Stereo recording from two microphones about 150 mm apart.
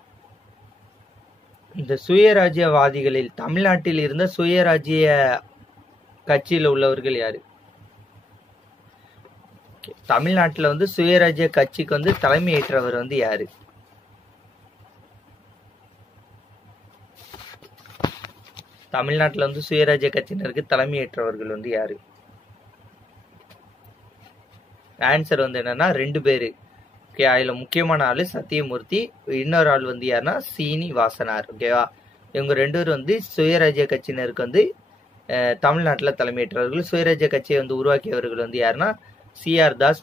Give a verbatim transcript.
இந்த சுயராஜ்யவாதிகளில் தமிழ்நாட்டில் இருந்த சுயராஜ்ய கட்சியில் உள்ளவர்கள் யாரு? தமிழ்நாட்டில் வந்து சுயராஜ்ய கட்சிக்கு வந்து தலைமையேற்றவர் வந்து யாரு? தமிழ்நாட்டில் வந்து சுயராஜ்ய கட்சியினருக்கு தலைமையேற்றவர்கள் வந்து யாரு? ஆன்சர் வந்து என்னன்னா ரெண்டு பேரு. ஓகே, அதுல முக்கியமான ஆளு சத்தியமூர்த்தி, இன்னொரு ஆள் வந்து யாருன்னா சீனிவாசனார். ஓகேவா, இவங்க ரெண்டு பேரும் வந்து சுயராஜ்ய கட்சியினருக்கு வந்து தமிழ்நாட்டில் தலைமையேற்றவர்கள். சுயராஜ்ய கட்சியை வந்து உருவாக்கியவர்கள் வந்து யாருன்னா சி ஆர் தாஸ்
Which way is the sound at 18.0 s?
30° left (ahead or behind).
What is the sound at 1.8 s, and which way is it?
Speech, 5° right (ahead or behind).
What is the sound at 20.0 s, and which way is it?
Speech, 5° right (ahead or behind).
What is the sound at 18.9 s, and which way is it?
Speech, 5° right (ahead or behind).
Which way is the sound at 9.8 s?
5° right (ahead or behind).